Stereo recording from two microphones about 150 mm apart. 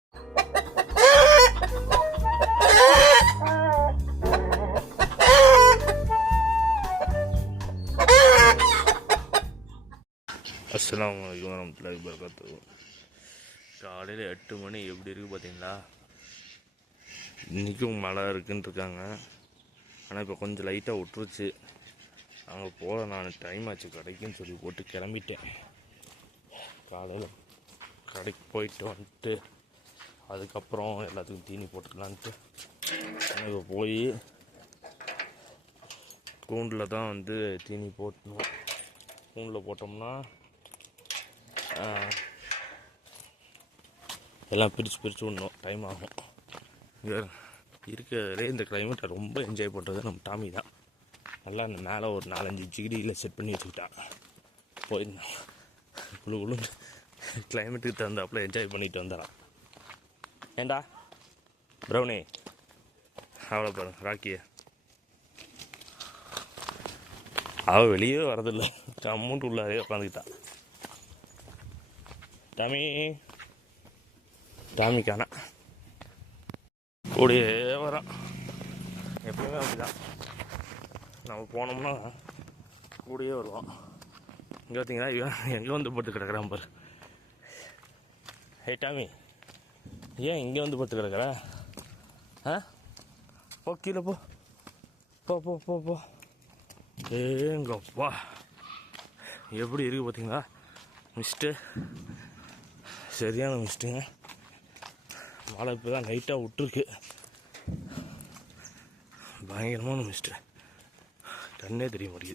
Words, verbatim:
அஸ்ஸலாமு அலைக்கும் வரஹ்மத்துல்லாஹி வபரகாத்துஹு. காலையில் எட்டு மணி எப்படி இருக்குது பார்த்தீங்களா? இன்றைக்கும் மழை இருக்குன்னு இருக்காங்க. ஆனால் இப்போ கொஞ்சம் லைட்டாக விட்டுருச்சு. அங்கே போகிற நான் டைம் ஆச்சு கடைக்குன்னு சொல்லி போட்டு கிளம்பிட்டேன். காலையில் கடைக்கு போயிட்டு வந்துட்டு அதுக்கப்புறம் எல்லாத்துக்கும் தீனி போட்டுக்கலான்ட்டு இப்போ போய் கூண்டில் தான் வந்து தீனி போட்டணும். கூண்டில் போட்டோம்னா எல்லாம் பிரித்து பிரித்து விடணும், டைம் ஆகும். இங்கே இருக்கிறதுலே இந்த கிளைமேட்டை ரொம்ப என்ஜாய் பண்ணுறது நம்ம டாமி தான். நல்லா இந்த மேலே ஒரு நாலஞ்சு டிகிரியில் செட் பண்ணி வச்சுக்கிட்டான். போயிருந்தான் குழு குழுன்னு கிளைமேட்டுக்கு தகுந்தாப்புல என்ஜாய் பண்ணிட்டு வந்துடான். ஏண்டா ப்ரௌனி அவ்வளோ பாருங்க ராக்கிய அவள் வெளியே வரதில்லை, அமௌண்ட் உள்ளாரே உட்காந்துக்கிட்டான். டாமி டாமிக்கான கூடயே வரான். எப்பயுமே அப்படிதான், நம்ம போனோம்னா கூடயே வருவான். இங்கே பார்த்தீங்கன்னா இவன் எங்கே வந்து போட்டு கிடக்குறான் பாரு. ஹே டாமி, ஏன் இங்கே வந்து போட்டு கிடக்குற? ஆ போ கீழே போ போ போ போ போ ஏங்கப்பா எப்படி இருக்குது பார்த்தீங்களா? மிஸ்ட்டு சரியான மிஸ்ட்டுங்க. மழை இப்போ தான் லைட்டாக விட்டுருக்கு. பயங்கரமான மிஸ்ட்டு, கண்ணே தெரிய மாட்டேங்குது.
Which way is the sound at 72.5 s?
65° left (ahead or behind).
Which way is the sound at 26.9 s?
50° left (ahead or behind).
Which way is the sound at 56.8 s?
25° left (ahead or behind).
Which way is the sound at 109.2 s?
15° left (ahead or behind).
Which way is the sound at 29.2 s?
30° left (ahead or behind).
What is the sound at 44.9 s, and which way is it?
Speech, 40° left (ahead or behind).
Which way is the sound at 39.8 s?
45° left (ahead or behind).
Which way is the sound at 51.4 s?
50° left (ahead or behind).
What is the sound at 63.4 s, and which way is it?
Speech, 5° left (ahead or behind).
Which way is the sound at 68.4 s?
45° left (ahead or behind).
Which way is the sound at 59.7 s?
5° right (ahead or behind).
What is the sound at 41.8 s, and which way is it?
Speech, 35° left (ahead or behind).